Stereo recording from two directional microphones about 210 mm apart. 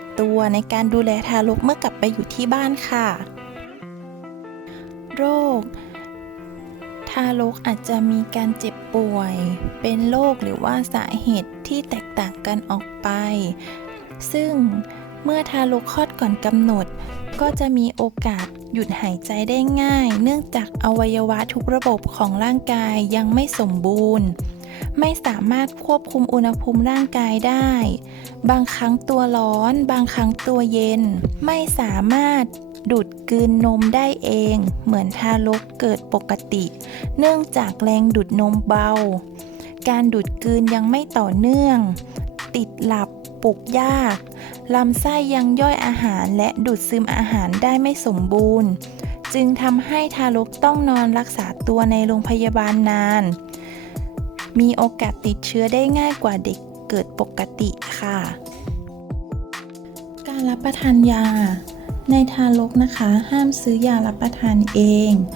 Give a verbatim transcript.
ตัวในการดูแลทารกเมื่อกลับไปอยู่ที่บ้านค่ะโรคทารกอาจจะมีการเจ็บป่วยเป็นโรคหรือว่าสาเหตุที่แตกต่างกันออกไปซึ่งเมื่อทารกคลอดก่อนกำหนดก็จะมีโอกาสหยุดหายใจได้ง่ายเนื่องจากอวัยวะทุกระบบของร่างกายยังไม่สมบูรณ์ไม่สามารถควบคุมอุณหภูมิร่างกายได้บางครั้งตัวร้อนบางครั้งตัวเย็นไม่สามารถดูดกลืนนมได้เองเหมือนทารกเกิดปกติเนื่องจากแรงดูดนมเบาการดูดกลืนยังไม่ต่อเนื่องติดหลับปลุกยากลำไส้ยังย่อยอาหารและดูดซึมอาหารได้ไม่สมบูรณ์จึงทำให้ทารกต้องนอนรักษาตัวในโรงพยาบาลนานมีโอกาสติดเชื้อได้ง่ายกว่าเด็กเกิดปกติค่ะการรับประทานยาในทารกนะคะห้ามซื้อยารับประทานเอง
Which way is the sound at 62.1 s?
30° right (ahead or behind).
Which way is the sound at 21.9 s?
50° right (ahead or behind).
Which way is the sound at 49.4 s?
50° right (ahead or behind).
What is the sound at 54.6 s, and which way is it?
Speech, 50° right (ahead or behind).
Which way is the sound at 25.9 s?
50° right (ahead or behind).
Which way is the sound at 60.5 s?
30° right (ahead or behind).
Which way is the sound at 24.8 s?
50° right (ahead or behind).